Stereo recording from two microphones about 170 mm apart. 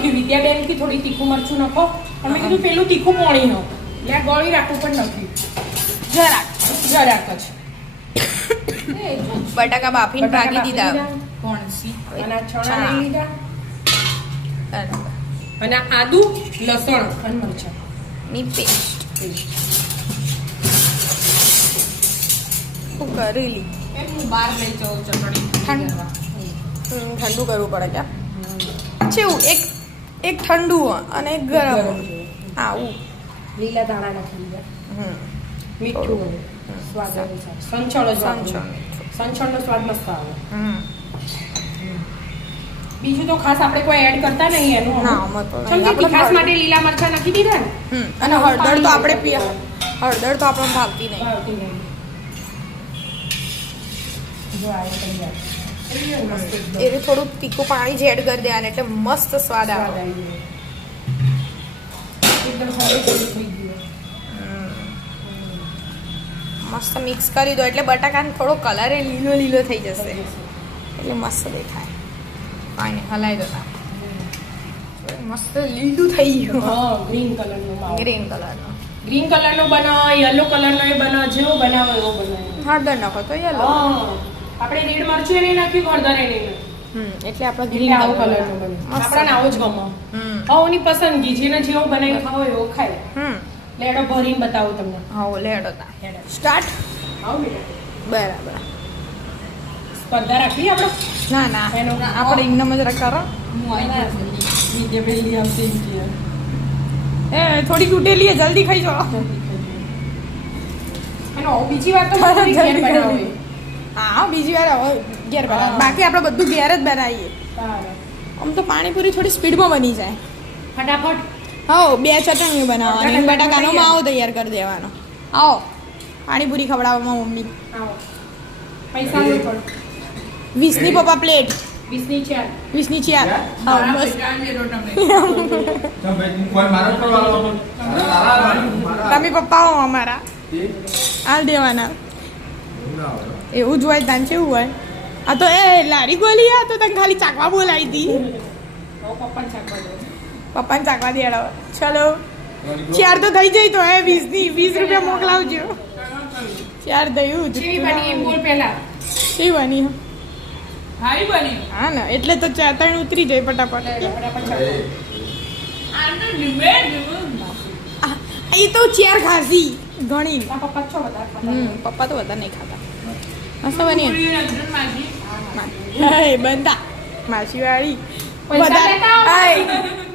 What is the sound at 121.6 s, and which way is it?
A woman's voice, 25° left (ahead or behind).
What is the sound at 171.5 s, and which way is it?
A woman's voice, 30° left (ahead or behind).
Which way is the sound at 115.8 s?
15° left (ahead or behind).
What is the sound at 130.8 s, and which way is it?
A woman's voice, 20° left (ahead or behind).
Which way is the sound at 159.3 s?
25° left (ahead or behind).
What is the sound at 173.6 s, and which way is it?
A woman's voice, 25° left (ahead or behind).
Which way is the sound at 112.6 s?
15° left (ahead or behind).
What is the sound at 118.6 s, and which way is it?
A woman's voice, 30° left (ahead or behind).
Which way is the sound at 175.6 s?
30° left (ahead or behind).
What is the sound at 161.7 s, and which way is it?
A woman's voice, 20° left (ahead or behind).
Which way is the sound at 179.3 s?
10° left (ahead or behind).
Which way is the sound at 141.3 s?
20° left (ahead or behind).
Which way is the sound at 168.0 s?
20° left (ahead or behind).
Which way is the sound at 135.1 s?
25° left (ahead or behind).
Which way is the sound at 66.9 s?
5° right (ahead or behind).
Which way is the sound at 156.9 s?
20° left (ahead or behind).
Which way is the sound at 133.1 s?
25° left (ahead or behind).